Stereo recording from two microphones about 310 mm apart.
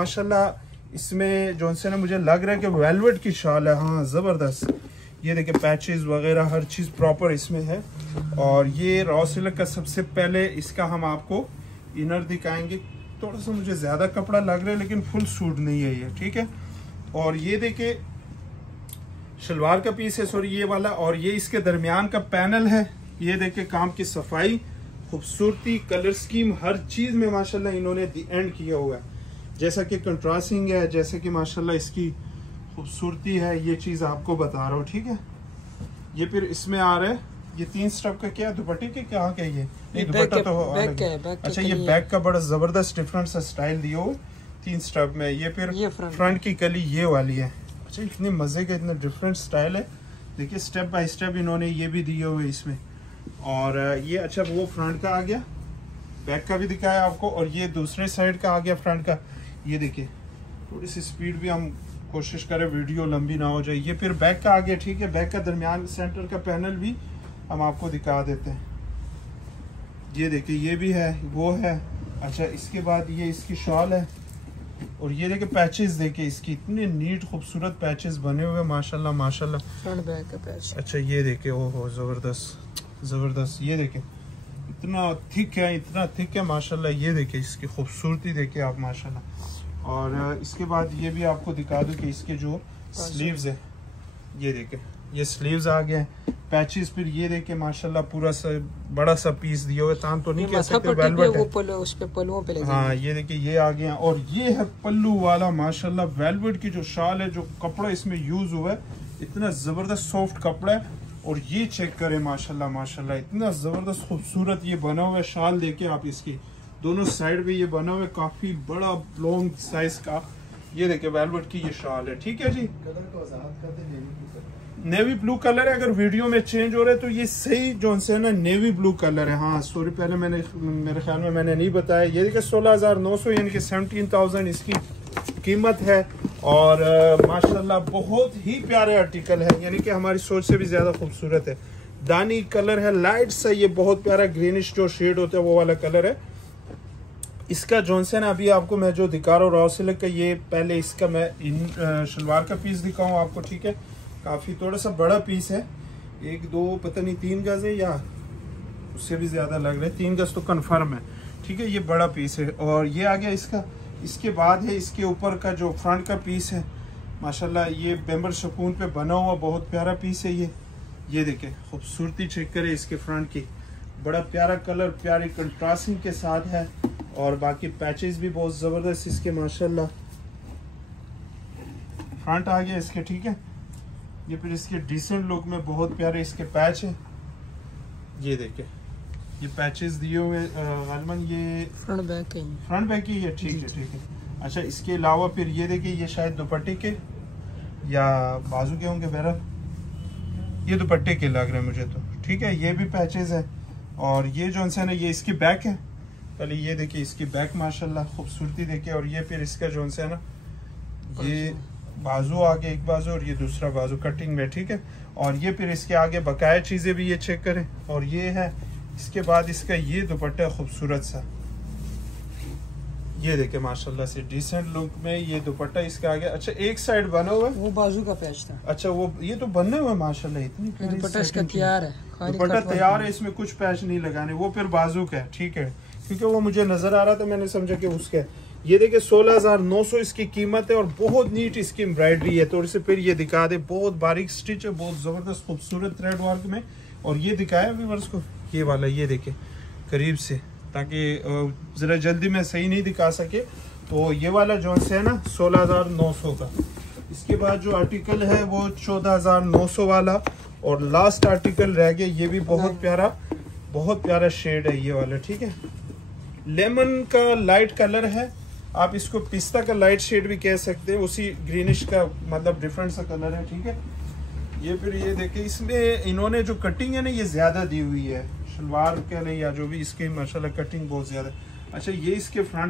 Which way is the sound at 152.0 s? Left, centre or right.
Centre.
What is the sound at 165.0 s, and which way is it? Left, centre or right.
A man's voice, centre.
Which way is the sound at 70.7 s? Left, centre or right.
Left.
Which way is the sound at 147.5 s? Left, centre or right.
Centre.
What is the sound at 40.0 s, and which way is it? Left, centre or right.
Speech, centre.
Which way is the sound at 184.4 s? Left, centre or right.
Left.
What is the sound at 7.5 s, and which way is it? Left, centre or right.
Speech, centre.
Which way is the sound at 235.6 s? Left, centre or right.
Centre.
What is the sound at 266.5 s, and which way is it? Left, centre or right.
Speech, left.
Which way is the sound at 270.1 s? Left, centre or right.
Left.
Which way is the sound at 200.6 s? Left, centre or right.
Centre.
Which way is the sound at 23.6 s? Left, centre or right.
Centre.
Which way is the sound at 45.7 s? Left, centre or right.
Centre.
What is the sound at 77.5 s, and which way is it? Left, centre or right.
A man's voice, left.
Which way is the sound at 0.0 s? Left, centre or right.
Centre.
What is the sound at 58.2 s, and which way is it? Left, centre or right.
A man's voice, left.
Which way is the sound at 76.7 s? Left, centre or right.
Left.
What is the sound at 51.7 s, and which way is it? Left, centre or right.
A man's voice, left.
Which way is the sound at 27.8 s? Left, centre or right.
Centre.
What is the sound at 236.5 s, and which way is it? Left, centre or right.
Speech, centre.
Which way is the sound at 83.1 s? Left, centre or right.
Centre.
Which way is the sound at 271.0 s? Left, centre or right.
Centre.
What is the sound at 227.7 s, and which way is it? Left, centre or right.
Speech, left.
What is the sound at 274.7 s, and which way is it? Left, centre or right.
Speech, centre.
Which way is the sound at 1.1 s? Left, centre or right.
Centre.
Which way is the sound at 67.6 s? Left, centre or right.
Left.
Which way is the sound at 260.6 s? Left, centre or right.
Centre.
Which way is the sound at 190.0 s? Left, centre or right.
Centre.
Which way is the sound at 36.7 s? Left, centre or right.
Centre.